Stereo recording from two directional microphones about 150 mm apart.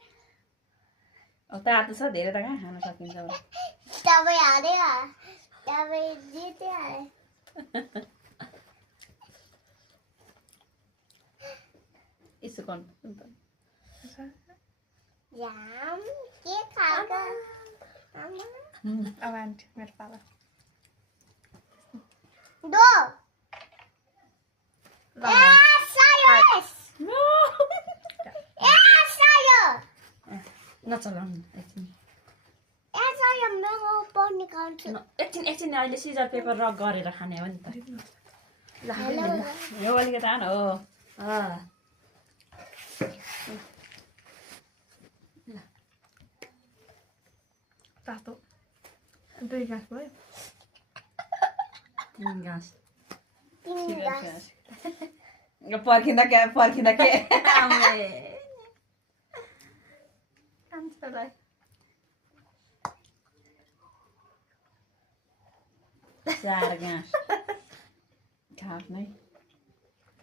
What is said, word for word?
तातो छ धेरै त कहाँ खान सकिन्छ तपाईँ हार्यो तपाईँ जित्यो यसो गर्नु जाम के खाएको आमा अब आन्टी मेरो पाला दो सायस नो ए सायो नचलाउनु एकछिन ए सायो मेरो पर्ने कान्छ एकछिन एकछिन अहिले सिजर पेपर रक गरेर खाने हो नि त ल यो अलिकति आन हो अ तातो दुई गाँस भयो तीन गाँस तीन गाँस पर्खिँदा के पर्खिँदा के कान्छोलाई चार गाँस खाट नै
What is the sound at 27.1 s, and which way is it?
Laughter, 35° left (ahead or behind).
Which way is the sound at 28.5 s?
40° right (ahead or behind).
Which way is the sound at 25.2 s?
30° right (ahead or behind).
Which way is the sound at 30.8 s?
30° right (ahead or behind).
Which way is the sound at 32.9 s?
35° right (ahead or behind).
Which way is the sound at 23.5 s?
Centre (ahead or behind).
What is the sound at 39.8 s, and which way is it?
Speech, 50° left (ahead or behind).